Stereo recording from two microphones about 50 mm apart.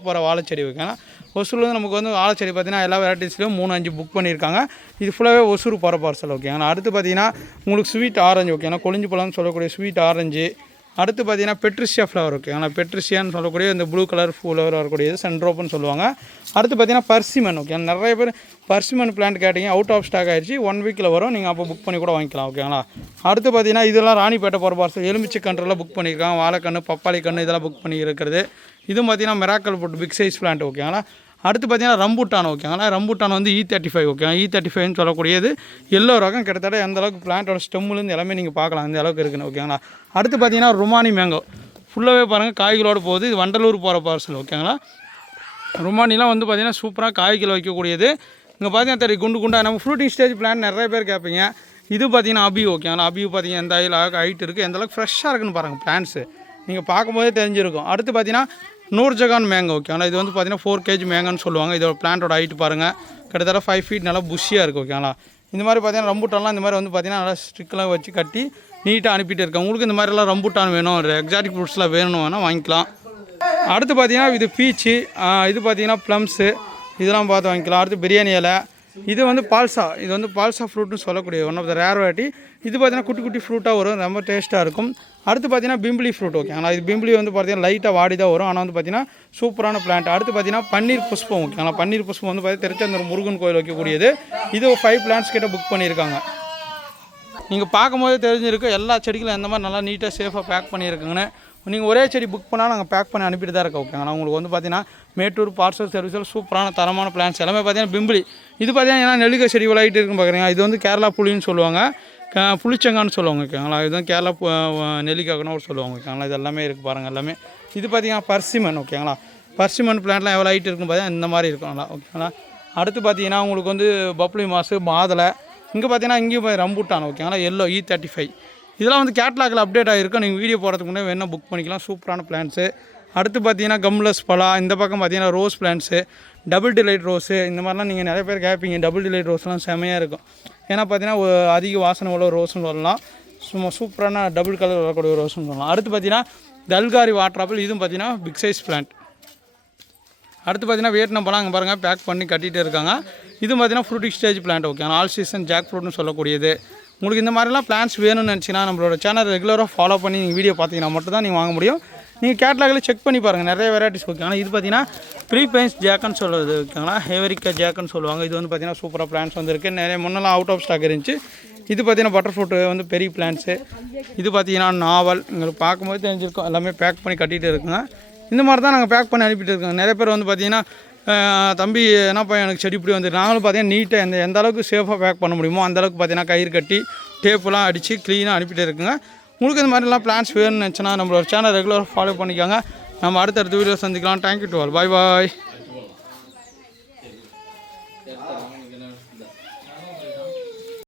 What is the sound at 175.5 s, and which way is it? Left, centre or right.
Speech, right.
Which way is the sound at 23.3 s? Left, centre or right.
Right.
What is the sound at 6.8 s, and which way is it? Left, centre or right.
Speech, right.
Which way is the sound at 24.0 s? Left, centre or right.
Right.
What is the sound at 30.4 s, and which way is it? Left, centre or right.
Speech, centre.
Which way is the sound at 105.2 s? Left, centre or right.
Right.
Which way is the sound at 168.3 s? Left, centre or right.
Right.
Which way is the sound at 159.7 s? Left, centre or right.
Right.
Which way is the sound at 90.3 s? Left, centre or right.
Centre.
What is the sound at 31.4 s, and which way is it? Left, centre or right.
Speech, right.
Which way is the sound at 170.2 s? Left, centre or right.
Centre.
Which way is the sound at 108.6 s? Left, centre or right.
Right.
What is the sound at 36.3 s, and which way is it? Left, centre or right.
Speech, right.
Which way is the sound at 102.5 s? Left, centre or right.
Right.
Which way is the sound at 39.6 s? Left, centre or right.
Right.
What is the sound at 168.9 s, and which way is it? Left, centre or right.
Speech, right.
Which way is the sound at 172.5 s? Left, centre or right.
Right.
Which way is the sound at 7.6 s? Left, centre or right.
Right.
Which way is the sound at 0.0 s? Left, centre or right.
Centre.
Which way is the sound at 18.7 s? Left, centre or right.
Right.